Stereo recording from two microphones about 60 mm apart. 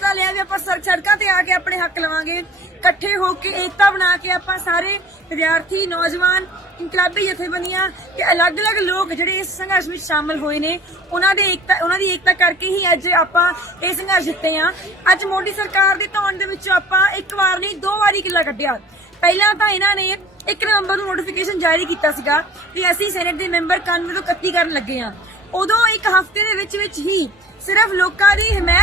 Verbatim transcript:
ਲਿਆ ਵੀ ਆਪਾਂ ਸੜਕਾਂ ਤੇ ਆ ਕੇ ਆਪਣੇ ਹੱਕ ਲਵਾਂਗੇ। ਇਕੱਠੇ ਹੋ ਕੇ ਏਕਤਾ ਬਣਾ ਕੇ ਆਪਾਂ ਸਾਰੇ ਵਿਦਿਆਰਥੀ, ਨੌਜਵਾਨ, ਇਨਕਲਾਬੀ ਜਥੇਬੰਦੀਆਂ ਤੇ ਅਲੱਗ-ਅਲੱਗ ਲੋਕ ਜਿਹੜੇ ਇਸ ਸੰਘਰਸ਼ ਵਿੱਚ ਸ਼ਾਮਲ ਹੋਏ ਨੇ ਉਹਨਾਂ ਦੇ ਏਕਤਾ ਉਹਨਾਂ ਦੀ ਏਕਤਾ ਕਰਕੇ ਹੀ ਅੱਜ ਆਪਾਂ ਇਹ ਸੰਘਰਸ਼ ਜਿੱਤੇ ਆ। ਅੱਜ ਮੋਦੀ ਸਰਕਾਰ ਦੀ ਧੌਣ ਦੇ ਵਿੱਚੋਂ ਆਪਾਂ ਇੱਕ ਵਾਰ ਨਹੀਂ ਦੋ ਵਾਰੀ ਕਿੱਲਾ ਕੱਢਿਆ। ਪਹਿਲਾਂ ਤਾਂ ਇਹਨਾਂ ਨੇ ਇੱਕ ਨਵੰਬਰ ਨੂੰ ਨੋਟੀਫਿਕੇਸ਼ਨ ਜਾਰੀ ਕੀਤਾ ਸੀਗਾ ਵੀ ਅਸੀਂ ਸੈਨੇਟ ਦੇ ਮੈਂਬਰ ਇਕਾਨਵੇਂ ਤੋਂ ਇਕੱਤੀ ਕਰਨ ਲੱਗੇ ਆ। ਉਦੋਂ ਇੱਕ ਹਫ਼ਤੇ ਦੇ ਵਿੱਚ ਵਿੱਚ ਹੀ ਸਿਰਫ ਲੋਕਾਂ ਦੀ ਹਮਾਇਤ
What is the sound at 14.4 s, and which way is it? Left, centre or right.
A woman's voice, left.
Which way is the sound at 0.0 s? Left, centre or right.
Left.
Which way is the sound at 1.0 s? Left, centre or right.
Left.